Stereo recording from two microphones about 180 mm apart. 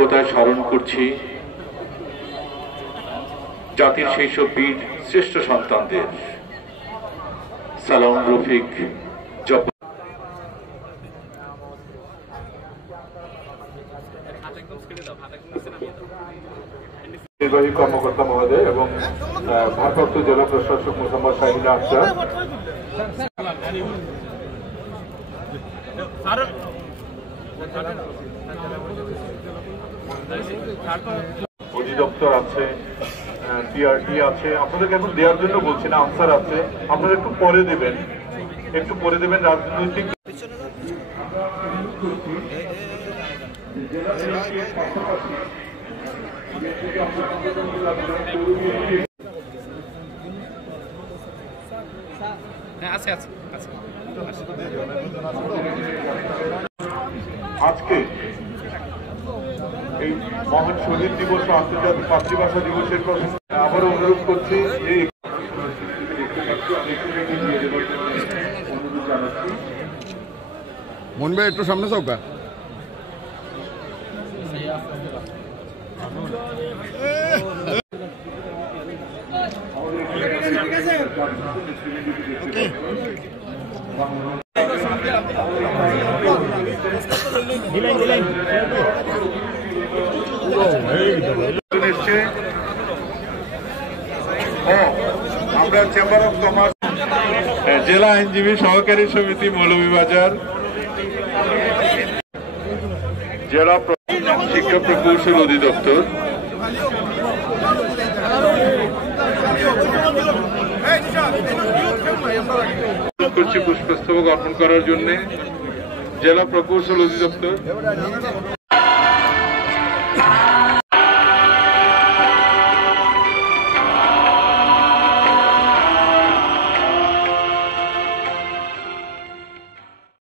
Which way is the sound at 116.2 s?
80° left.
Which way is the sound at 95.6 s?
60° left (ahead or behind).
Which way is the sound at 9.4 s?
80° left.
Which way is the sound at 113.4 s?
75° left (ahead or behind).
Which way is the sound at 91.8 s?
75° left (ahead or behind).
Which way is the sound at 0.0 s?
75° left (ahead or behind).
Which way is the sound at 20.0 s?
35° left (ahead or behind).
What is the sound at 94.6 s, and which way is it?
Chatter, 75° left (ahead or behind).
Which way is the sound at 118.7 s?
55° left (ahead or behind).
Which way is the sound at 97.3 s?
60° left (ahead or behind).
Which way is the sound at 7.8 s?
80° left.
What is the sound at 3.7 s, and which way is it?
A man's voice, 75° left (ahead or behind).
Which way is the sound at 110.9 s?
10° left (ahead or behind).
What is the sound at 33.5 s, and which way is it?
A man's voice, 40° left (ahead or behind).